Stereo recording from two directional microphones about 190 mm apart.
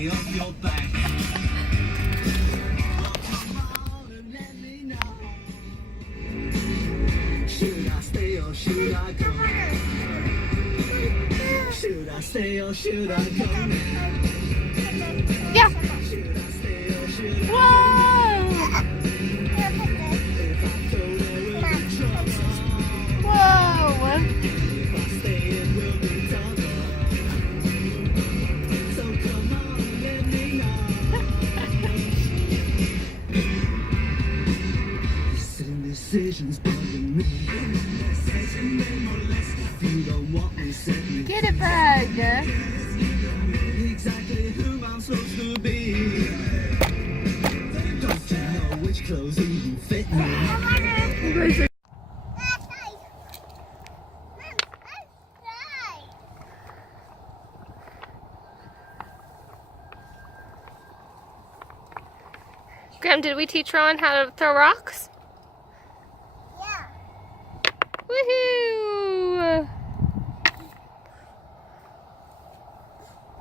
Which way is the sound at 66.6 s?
10° right (ahead or behind).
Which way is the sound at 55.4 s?
Centre (ahead or behind).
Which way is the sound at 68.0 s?
Centre (ahead or behind).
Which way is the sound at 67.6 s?
15° left (ahead or behind).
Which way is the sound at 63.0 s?
5° right (ahead or behind).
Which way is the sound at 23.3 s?
40° left (ahead or behind).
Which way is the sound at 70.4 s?
15° right (ahead or behind).